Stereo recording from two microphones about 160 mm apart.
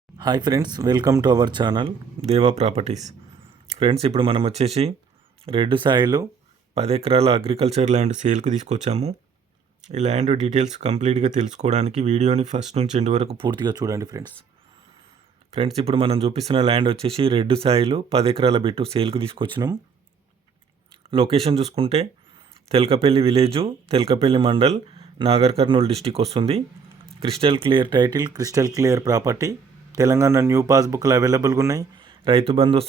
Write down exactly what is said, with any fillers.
Hi friends, welcome to our channel దేవా properties. Friends, ఇప్పుడు మనం వచ్చేసి రెడ్ సాయిలో పది ఎకరాల అగ్రికల్చర్ ల్యాండ్ సేల్కి తీసుకొచ్చాము. ఈ ల్యాండ్ డీటెయిల్స్ కంప్లీట్గా తెలుసుకోవడానికి వీడియోని ఫస్ట్ నుంచి ఎండ్ వరకు పూర్తిగా చూడండి ఫ్రెండ్స్. ఫ్రెండ్స్, ఇప్పుడు మనం చూపిస్తున్న ల్యాండ్ వచ్చేసి రెడ్ సాయిలో పది ఎకరాల బిట్టు సేల్కి తీసుకొచ్చినాం. లొకేషన్ చూసుకుంటే తెల్కపల్లి విలేజు, తెల్కపల్లి మండల్, నాగర్ కర్నూలు డిస్టిక్ వస్తుంది. Crystal clear title, crystal clear property. Telangana new పాస్బుక్లు అవైలబుల్గా ఉన్నాయి. రైతు బంధు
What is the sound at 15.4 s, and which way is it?
Speech, 40° right (ahead or behind).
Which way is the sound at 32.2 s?
35° right (ahead or behind).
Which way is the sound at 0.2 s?
25° right (ahead or behind).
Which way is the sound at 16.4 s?
35° right (ahead or behind).